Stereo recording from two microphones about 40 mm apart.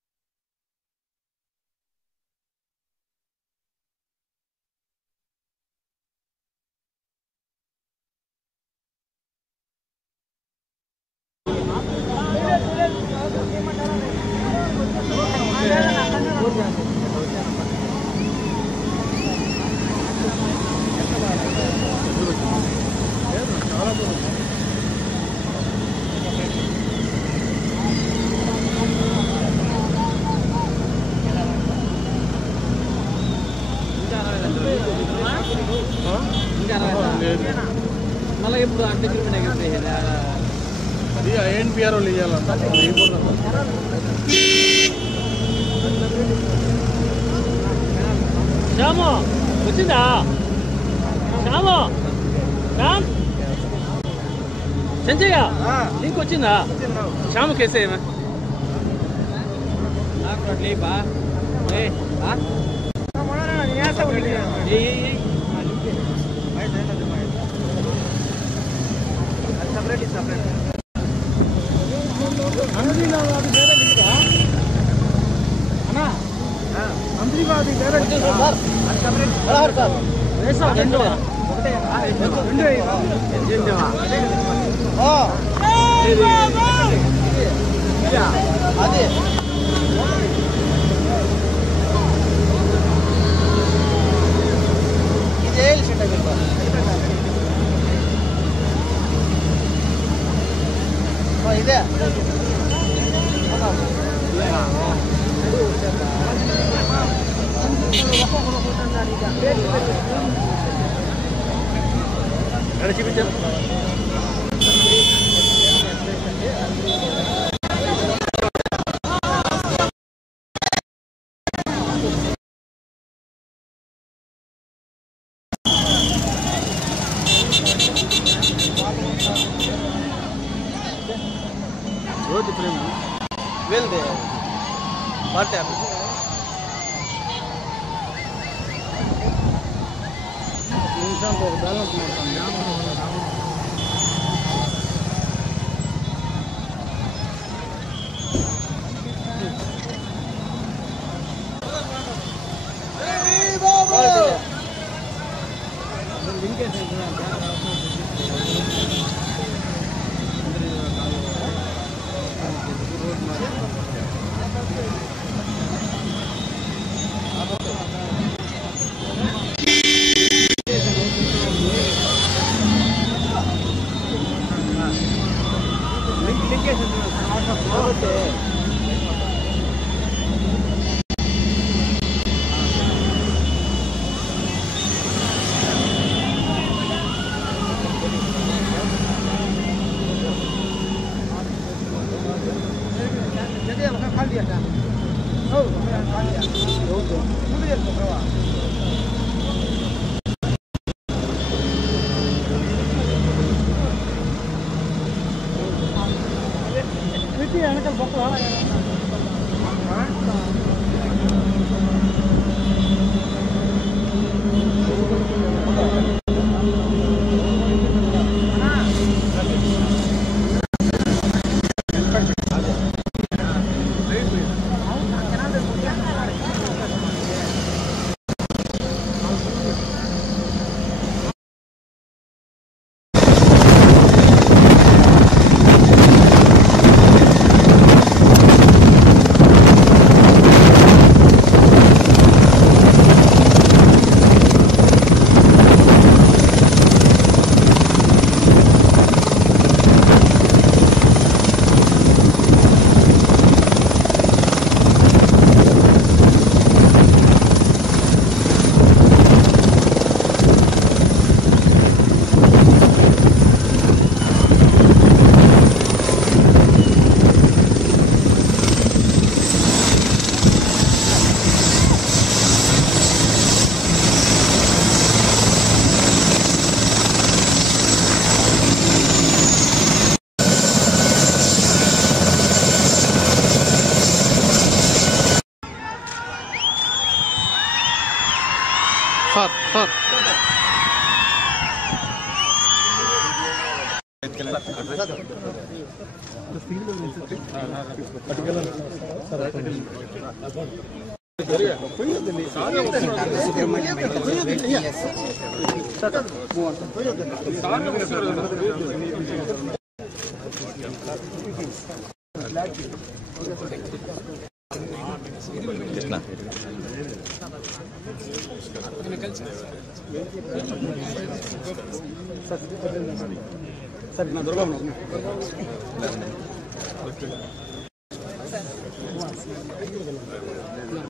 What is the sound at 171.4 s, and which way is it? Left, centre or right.
Vehicle, left.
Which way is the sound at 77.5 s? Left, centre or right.
Right.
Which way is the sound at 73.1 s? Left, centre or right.
Right.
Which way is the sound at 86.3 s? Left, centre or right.
Centre.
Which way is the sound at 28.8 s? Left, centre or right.
Right.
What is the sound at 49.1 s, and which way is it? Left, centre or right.
Vehicle, centre.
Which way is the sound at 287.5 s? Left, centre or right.
Right.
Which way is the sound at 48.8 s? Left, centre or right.
Centre.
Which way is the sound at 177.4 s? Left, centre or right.
Left.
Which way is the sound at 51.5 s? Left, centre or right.
Centre.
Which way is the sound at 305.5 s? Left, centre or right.
Right.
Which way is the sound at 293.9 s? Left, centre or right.
Left.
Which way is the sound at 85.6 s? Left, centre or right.
Centre.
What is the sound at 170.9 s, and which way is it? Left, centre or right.
Music, left.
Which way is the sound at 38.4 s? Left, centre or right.
Left.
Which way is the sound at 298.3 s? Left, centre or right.
Right.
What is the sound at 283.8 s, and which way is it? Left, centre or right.
Vehicle, centre.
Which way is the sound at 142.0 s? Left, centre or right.
Left.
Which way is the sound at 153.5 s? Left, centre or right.
Right.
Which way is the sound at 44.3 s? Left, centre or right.
Centre.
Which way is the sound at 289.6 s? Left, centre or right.
Left.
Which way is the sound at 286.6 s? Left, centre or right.
Left.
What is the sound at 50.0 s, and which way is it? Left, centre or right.
Speech, centre.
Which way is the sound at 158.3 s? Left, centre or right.
Centre.